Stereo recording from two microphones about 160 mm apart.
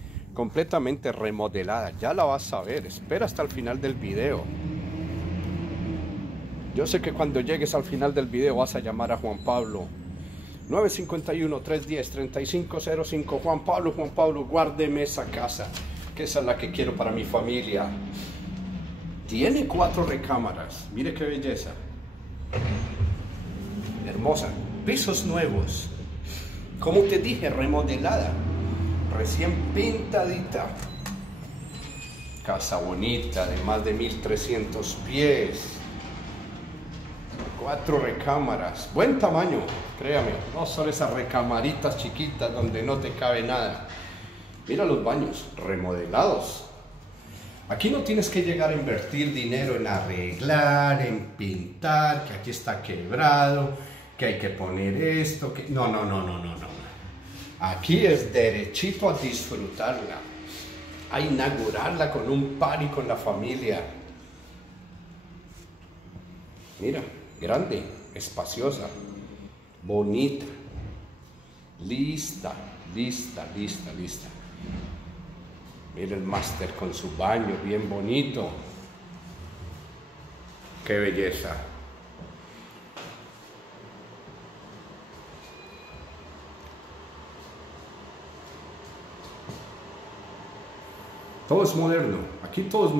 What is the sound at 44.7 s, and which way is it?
A man's voice, 5° right (ahead or behind).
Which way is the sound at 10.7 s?
10° right (ahead or behind).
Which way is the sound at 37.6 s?
5° right (ahead or behind).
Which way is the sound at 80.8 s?
5° right (ahead or behind).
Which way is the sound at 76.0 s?
5° right (ahead or behind).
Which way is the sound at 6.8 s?
5° right (ahead or behind).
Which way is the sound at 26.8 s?
10° right (ahead or behind).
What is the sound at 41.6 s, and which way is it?
A man's voice, 10° right (ahead or behind).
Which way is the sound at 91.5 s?
20° right (ahead or behind).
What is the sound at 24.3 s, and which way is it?
A man's voice, 10° right (ahead or behind).